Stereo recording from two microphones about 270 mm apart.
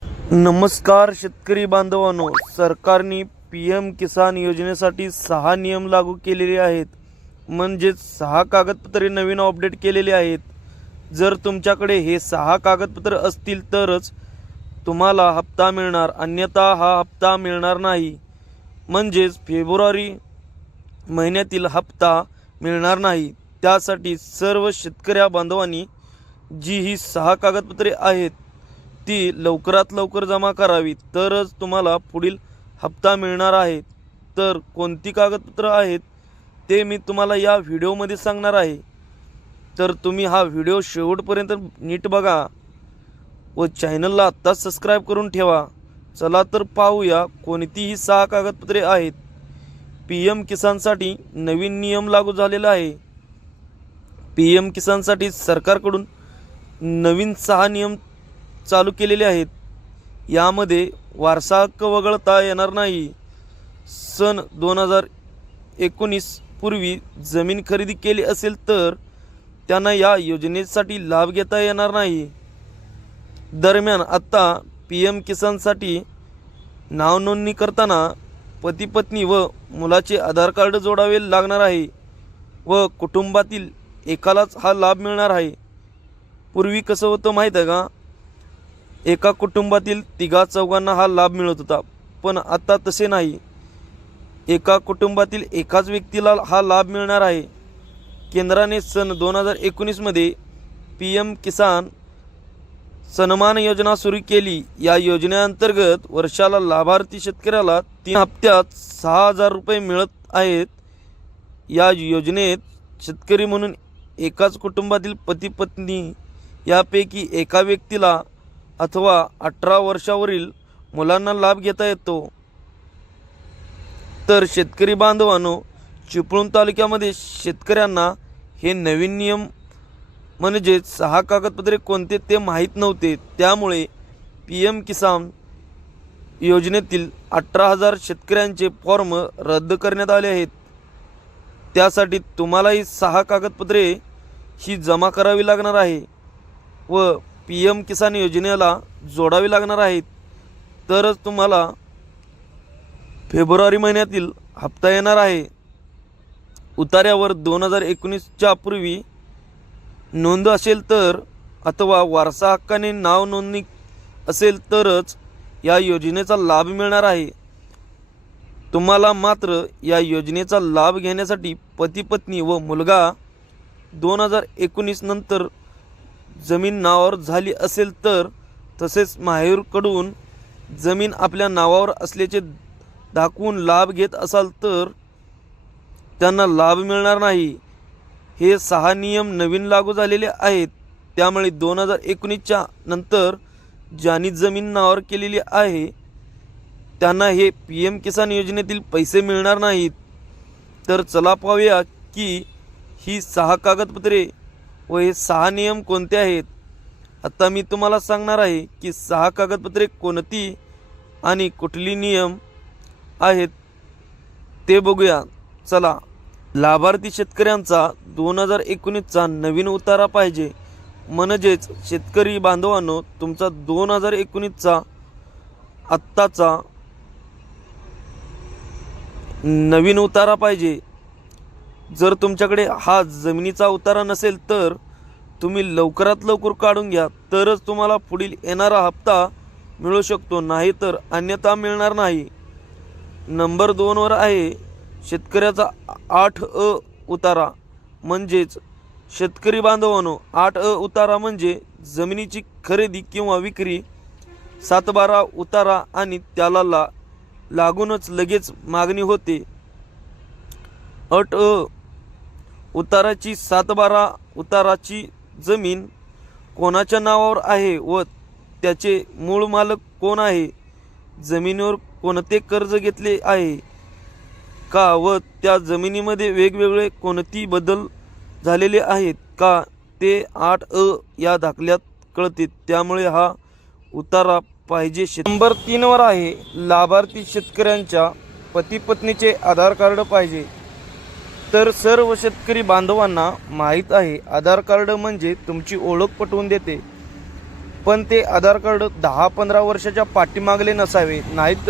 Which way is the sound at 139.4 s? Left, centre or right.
Centre.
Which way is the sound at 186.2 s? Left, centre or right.
Centre.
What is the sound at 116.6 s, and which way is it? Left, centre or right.
Speech, centre.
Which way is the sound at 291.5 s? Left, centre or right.
Centre.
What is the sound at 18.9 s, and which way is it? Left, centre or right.
A man's voice, centre.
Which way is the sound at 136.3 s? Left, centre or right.
Centre.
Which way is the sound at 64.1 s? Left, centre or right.
Centre.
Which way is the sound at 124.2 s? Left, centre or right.
Centre.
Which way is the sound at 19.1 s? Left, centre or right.
Centre.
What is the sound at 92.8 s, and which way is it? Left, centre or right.
A man's voice, centre.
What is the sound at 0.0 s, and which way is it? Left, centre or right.
Speech, centre.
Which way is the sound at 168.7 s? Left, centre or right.
Centre.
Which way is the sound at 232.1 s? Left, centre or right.
Centre.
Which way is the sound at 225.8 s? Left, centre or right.
Centre.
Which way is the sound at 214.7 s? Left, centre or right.
Centre.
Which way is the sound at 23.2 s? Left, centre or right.
Centre.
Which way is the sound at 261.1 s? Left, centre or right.
Centre.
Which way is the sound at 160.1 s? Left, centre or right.
Centre.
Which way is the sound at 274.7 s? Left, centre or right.
Centre.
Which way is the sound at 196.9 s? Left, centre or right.
Centre.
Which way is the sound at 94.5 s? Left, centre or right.
Centre.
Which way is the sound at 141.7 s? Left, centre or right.
Centre.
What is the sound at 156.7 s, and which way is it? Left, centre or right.
Speech, centre.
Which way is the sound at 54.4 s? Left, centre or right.
Centre.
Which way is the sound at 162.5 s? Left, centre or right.
Centre.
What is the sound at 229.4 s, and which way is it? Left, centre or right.
Speech, centre.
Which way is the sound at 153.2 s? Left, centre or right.
Centre.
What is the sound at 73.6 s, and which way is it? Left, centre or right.
Speech, centre.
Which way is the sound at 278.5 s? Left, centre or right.
Centre.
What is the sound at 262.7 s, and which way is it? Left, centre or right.
A man's voice, centre.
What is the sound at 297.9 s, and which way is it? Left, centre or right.
Speech, centre.